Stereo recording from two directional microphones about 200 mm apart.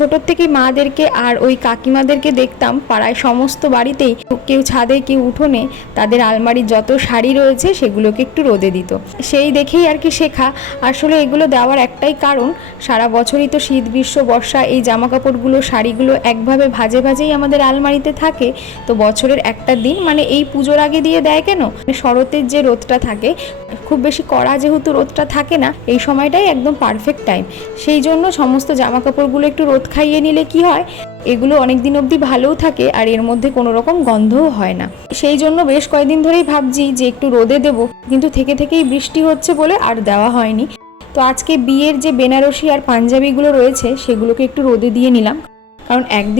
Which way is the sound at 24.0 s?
35° left (ahead or behind).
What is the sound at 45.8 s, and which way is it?
Music, 35° left (ahead or behind).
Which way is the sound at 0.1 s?
40° left (ahead or behind).